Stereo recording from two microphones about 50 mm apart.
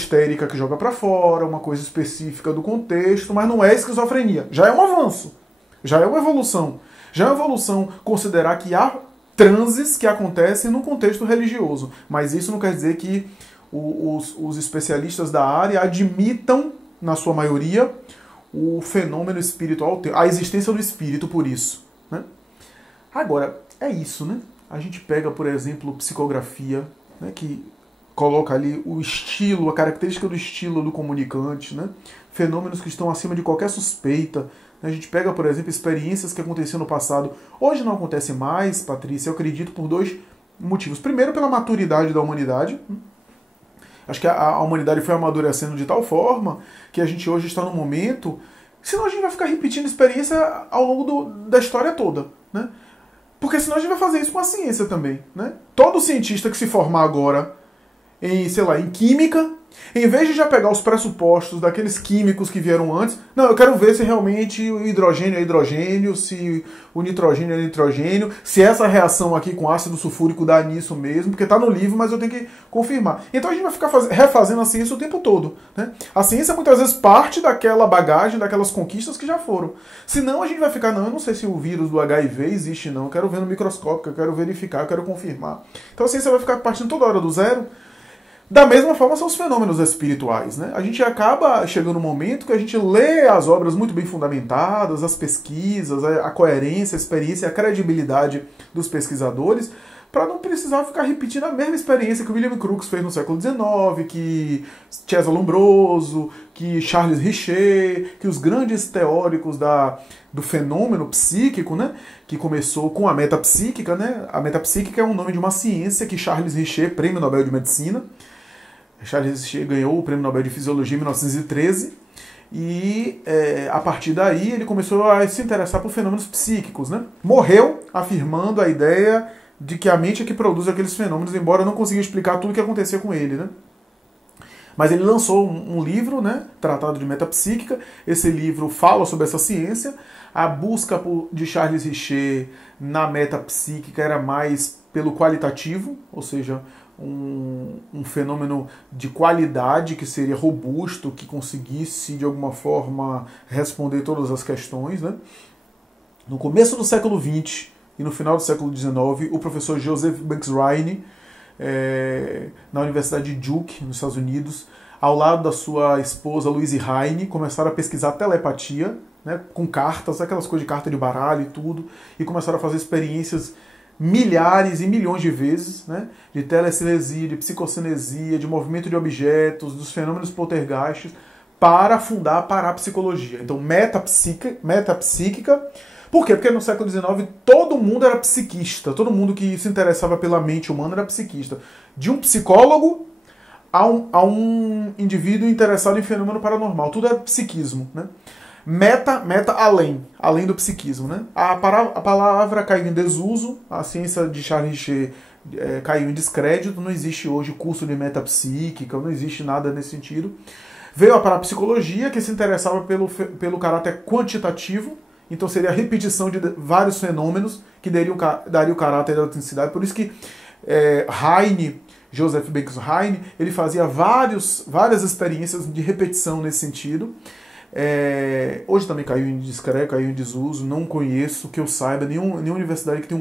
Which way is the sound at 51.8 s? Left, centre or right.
Centre.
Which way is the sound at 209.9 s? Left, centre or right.
Centre.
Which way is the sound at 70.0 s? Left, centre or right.
Centre.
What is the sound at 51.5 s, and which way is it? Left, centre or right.
Speech, centre.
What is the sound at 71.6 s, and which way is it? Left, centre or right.
Speech, centre.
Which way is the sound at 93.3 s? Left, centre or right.
Centre.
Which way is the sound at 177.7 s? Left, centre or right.
Centre.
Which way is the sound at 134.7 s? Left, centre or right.
Centre.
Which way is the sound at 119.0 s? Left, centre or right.
Centre.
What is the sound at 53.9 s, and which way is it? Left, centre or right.
Speech, centre.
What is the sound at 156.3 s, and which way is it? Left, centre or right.
Speech, centre.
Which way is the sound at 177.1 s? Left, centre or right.
Centre.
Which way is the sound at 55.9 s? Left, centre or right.
Centre.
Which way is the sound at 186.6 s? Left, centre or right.
Centre.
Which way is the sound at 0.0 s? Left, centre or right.
Centre.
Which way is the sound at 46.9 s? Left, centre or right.
Centre.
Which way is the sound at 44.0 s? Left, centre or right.
Centre.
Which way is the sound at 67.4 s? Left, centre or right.
Centre.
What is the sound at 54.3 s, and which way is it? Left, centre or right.
Speech, centre.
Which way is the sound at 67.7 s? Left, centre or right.
Centre.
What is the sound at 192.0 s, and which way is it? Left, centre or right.
Speech, centre.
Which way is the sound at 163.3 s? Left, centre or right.
Centre.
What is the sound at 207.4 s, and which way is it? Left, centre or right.
Speech, centre.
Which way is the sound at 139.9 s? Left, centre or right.
Centre.